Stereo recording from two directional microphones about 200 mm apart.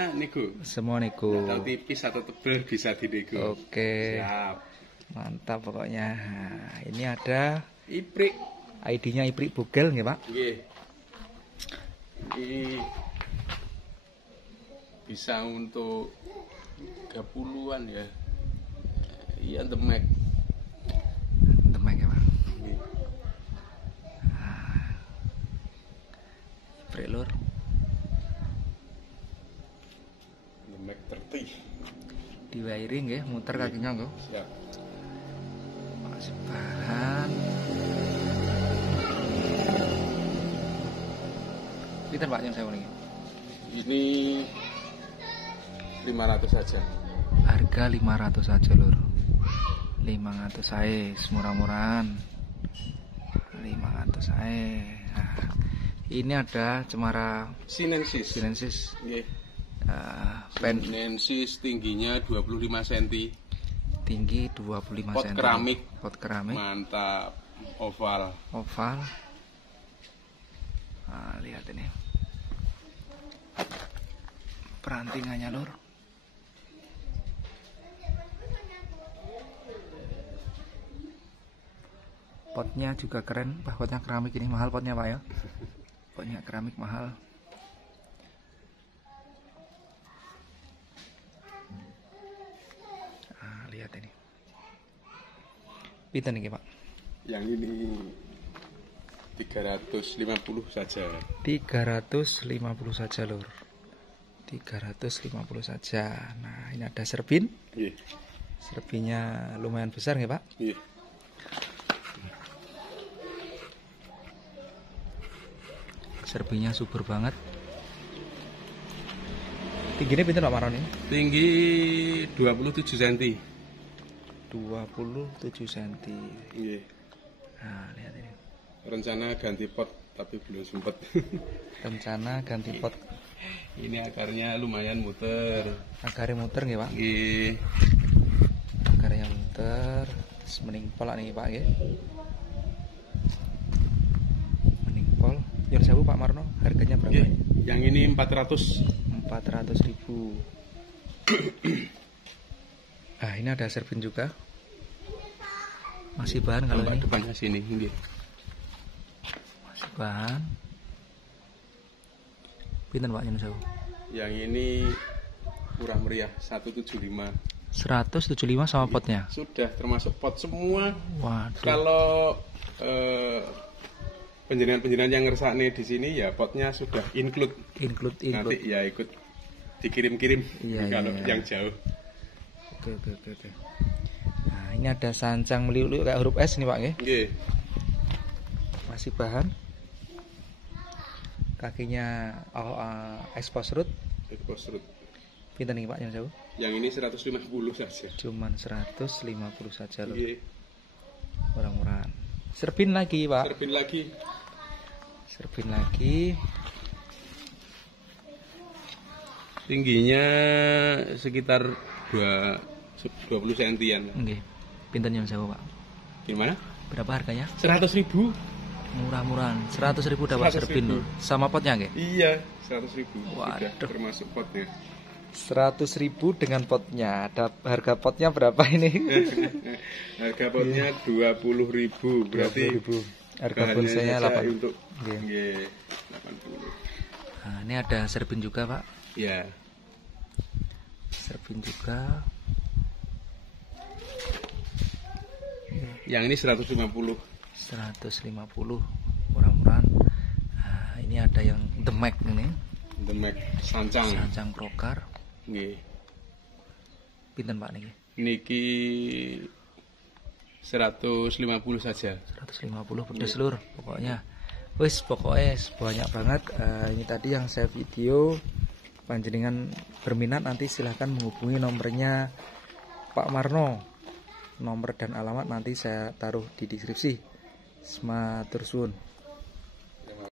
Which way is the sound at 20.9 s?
Centre (ahead or behind).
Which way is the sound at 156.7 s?
35° right (ahead or behind).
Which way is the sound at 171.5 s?
25° right (ahead or behind).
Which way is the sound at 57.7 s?
25° left (ahead or behind).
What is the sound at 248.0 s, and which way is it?
Speech, 5° left (ahead or behind).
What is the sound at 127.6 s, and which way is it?
Speech, 5° left (ahead or behind).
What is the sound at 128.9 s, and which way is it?
A man's voice, 30° right (ahead or behind).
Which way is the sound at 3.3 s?
Centre (ahead or behind).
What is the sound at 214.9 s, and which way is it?
Speech, 5° left (ahead or behind).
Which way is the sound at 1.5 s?
50° right (ahead or behind).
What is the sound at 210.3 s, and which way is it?
A man's voice, 55° right (ahead or behind).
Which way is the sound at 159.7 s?
10° left (ahead or behind).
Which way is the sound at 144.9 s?
5° right (ahead or behind).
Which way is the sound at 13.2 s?
25° left (ahead or behind).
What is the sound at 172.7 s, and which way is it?
Speech, 40° right (ahead or behind).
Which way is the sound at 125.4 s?
Centre (ahead or behind).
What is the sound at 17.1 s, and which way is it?
Speech, 20° left (ahead or behind).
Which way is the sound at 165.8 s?
15° right (ahead or behind).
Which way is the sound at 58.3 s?
5° right (ahead or behind).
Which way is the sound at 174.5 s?
40° right (ahead or behind).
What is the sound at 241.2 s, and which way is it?
Speech, 15° left (ahead or behind).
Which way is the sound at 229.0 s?
45° right (ahead or behind).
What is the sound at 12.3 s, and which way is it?
Speech, 10° left (ahead or behind).